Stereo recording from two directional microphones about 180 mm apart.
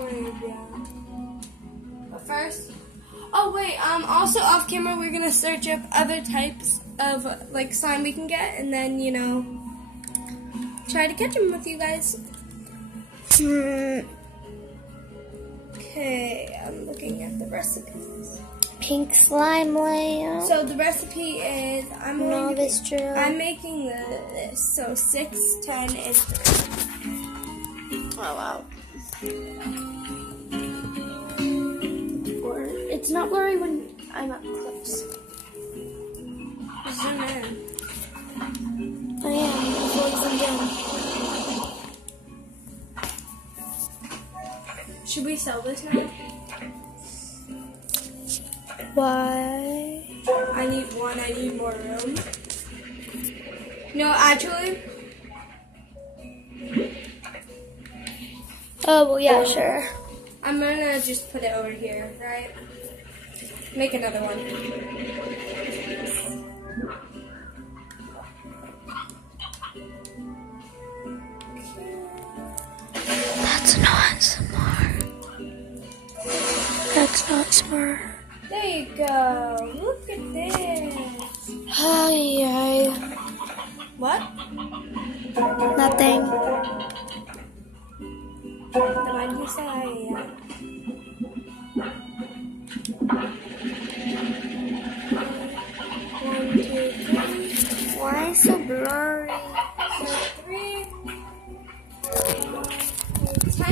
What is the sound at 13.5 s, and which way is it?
Child singing, centre (ahead or behind).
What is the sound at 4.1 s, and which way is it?
A woman's voice, 45° right (ahead or behind).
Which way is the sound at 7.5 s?
45° right (ahead or behind).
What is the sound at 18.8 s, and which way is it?
Child singing, 10° right (ahead or behind).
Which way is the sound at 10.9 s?
55° right (ahead or behind).